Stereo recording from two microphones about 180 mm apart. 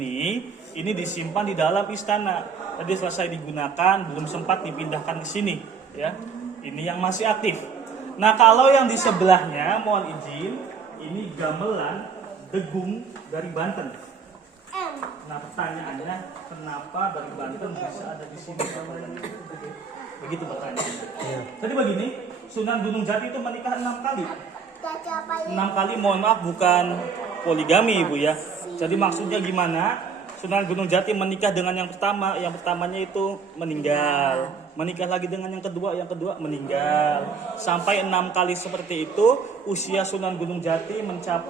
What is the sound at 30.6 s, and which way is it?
A man's voice, 40° left (ahead or behind).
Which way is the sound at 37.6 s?
40° left (ahead or behind).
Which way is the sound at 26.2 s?
40° left (ahead or behind).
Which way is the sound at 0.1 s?
40° left (ahead or behind).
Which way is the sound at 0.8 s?
40° left (ahead or behind).